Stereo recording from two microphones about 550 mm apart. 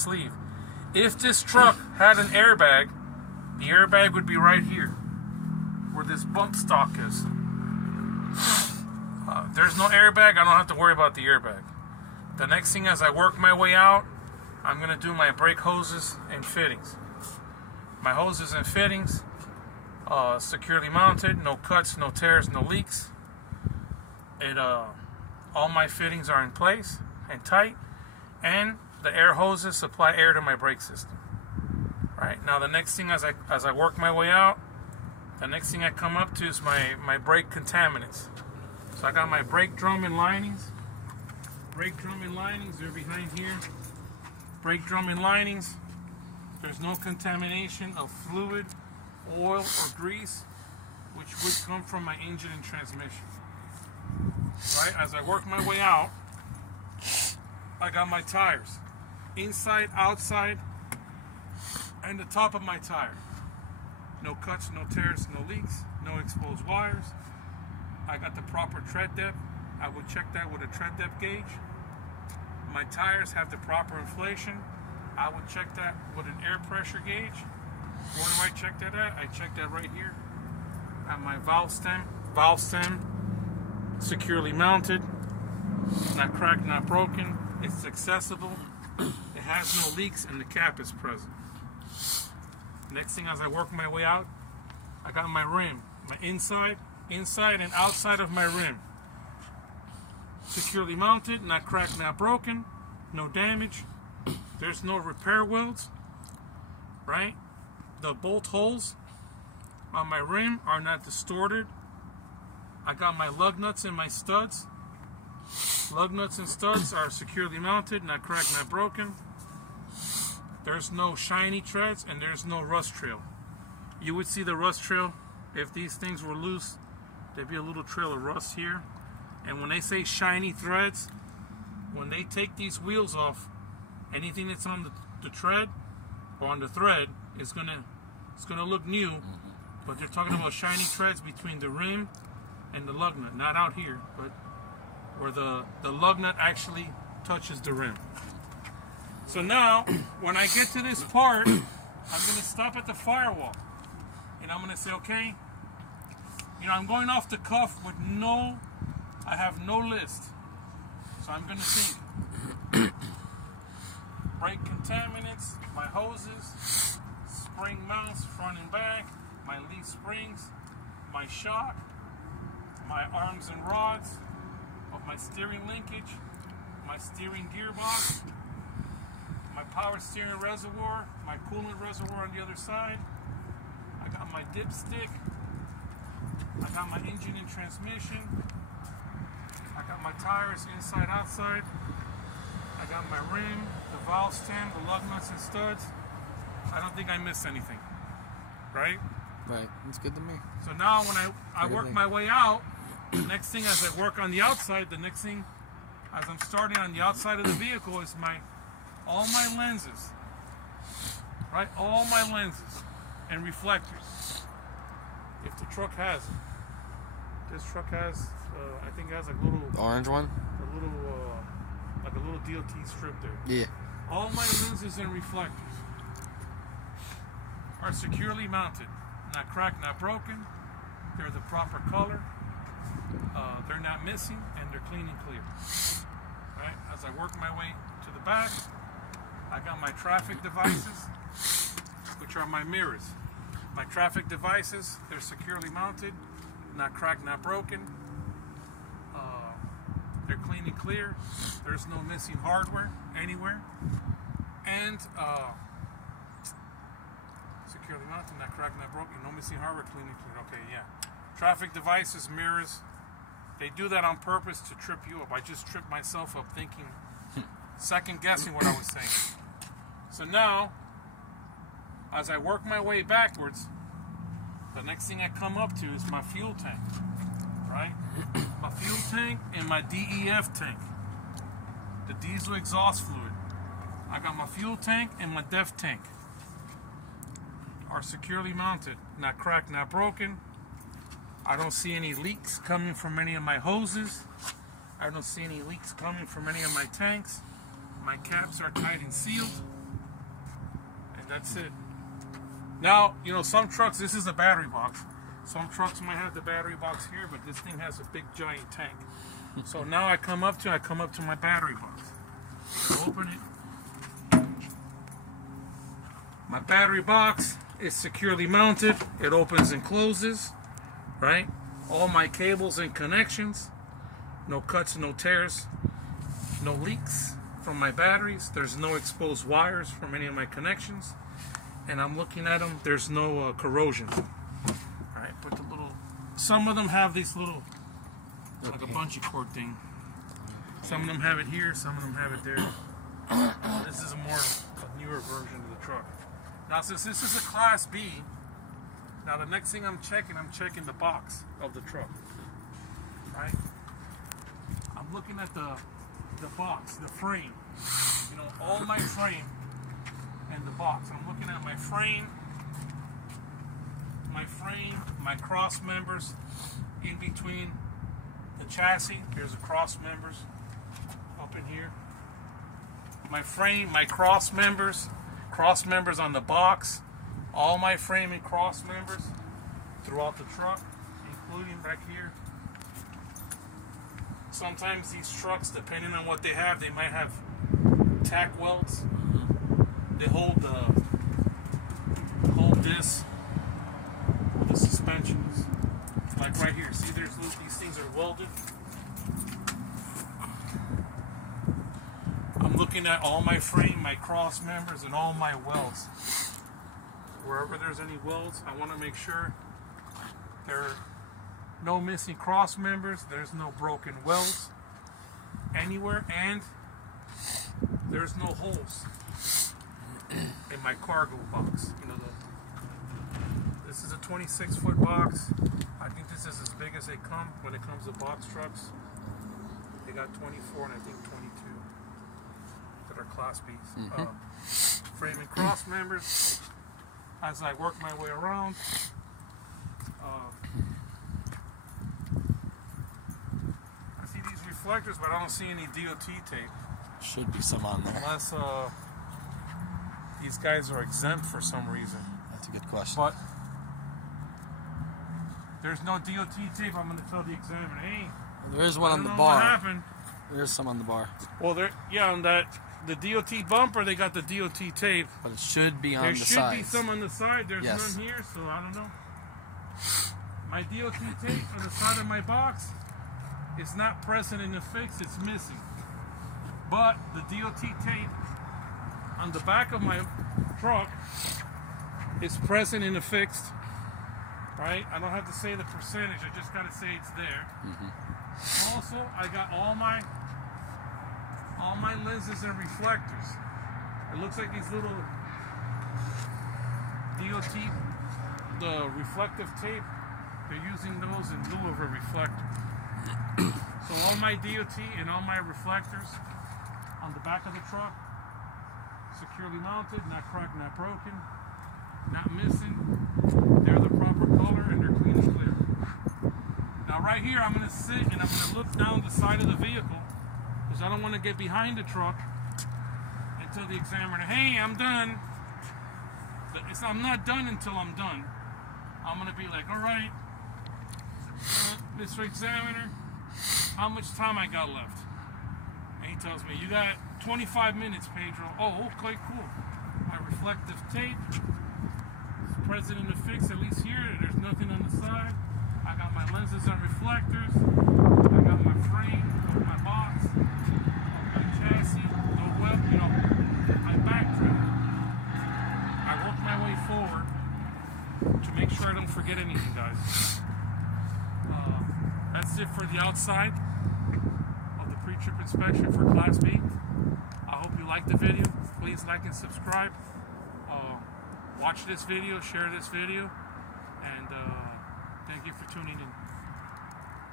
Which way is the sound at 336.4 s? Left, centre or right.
Right.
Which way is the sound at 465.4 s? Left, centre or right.
Right.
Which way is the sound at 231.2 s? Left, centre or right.
Right.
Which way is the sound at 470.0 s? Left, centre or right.
Right.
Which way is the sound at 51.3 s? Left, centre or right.
Right.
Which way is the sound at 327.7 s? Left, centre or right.
Centre.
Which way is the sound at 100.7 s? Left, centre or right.
Right.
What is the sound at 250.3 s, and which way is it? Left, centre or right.
Vehicle, right.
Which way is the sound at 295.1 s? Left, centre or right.
Right.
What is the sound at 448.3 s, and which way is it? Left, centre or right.
Speech, right.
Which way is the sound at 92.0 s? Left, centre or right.
Right.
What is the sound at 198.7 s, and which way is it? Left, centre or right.
Speech, right.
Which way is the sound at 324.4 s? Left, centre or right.
Centre.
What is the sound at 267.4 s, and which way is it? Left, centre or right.
Speech, right.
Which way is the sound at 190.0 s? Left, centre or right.
Right.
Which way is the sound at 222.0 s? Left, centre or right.
Centre.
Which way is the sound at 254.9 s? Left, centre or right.
Right.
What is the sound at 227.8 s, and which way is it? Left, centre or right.
Speech, right.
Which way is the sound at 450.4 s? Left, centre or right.
Right.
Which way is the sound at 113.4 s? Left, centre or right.
Right.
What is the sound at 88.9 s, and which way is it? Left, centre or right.
Speech, right.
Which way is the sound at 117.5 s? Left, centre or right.
Right.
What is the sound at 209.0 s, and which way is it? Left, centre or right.
Speech, right.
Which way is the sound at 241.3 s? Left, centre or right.
Right.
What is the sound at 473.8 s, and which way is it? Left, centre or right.
Speech, right.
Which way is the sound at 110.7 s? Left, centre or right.
Right.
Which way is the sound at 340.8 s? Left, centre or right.
Right.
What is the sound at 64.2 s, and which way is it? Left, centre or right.
Speech, right.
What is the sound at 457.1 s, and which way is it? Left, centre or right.
Speech, right.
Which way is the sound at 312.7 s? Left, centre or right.
Right.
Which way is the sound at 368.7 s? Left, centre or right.
Right.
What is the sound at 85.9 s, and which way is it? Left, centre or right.
Speech, right.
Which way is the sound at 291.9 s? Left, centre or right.
Right.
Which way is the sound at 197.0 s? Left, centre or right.
Right.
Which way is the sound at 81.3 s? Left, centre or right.
Right.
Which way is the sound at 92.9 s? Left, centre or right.
Right.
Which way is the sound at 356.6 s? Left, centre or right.
Right.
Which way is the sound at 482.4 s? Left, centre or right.
Centre.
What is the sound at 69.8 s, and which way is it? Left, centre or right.
Speech, right.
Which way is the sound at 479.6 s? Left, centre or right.
Right.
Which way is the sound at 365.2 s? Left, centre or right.
Right.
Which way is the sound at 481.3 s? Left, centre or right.
Right.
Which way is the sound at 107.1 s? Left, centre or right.
Right.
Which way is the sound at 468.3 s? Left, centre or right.
Right.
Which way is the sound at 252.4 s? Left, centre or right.
Right.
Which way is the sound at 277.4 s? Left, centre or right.
Right.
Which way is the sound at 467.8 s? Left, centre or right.
Right.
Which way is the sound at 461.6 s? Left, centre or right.
Centre.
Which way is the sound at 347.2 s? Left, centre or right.
Right.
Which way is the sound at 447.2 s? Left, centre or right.
Right.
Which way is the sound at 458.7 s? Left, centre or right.
Right.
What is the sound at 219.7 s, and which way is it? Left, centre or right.
Speech, right.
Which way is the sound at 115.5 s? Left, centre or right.
Right.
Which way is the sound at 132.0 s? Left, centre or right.
Right.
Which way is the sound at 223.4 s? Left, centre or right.
Right.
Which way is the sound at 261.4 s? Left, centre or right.
Right.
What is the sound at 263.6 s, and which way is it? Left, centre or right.
Speech, right.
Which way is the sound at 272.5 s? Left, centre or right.
Right.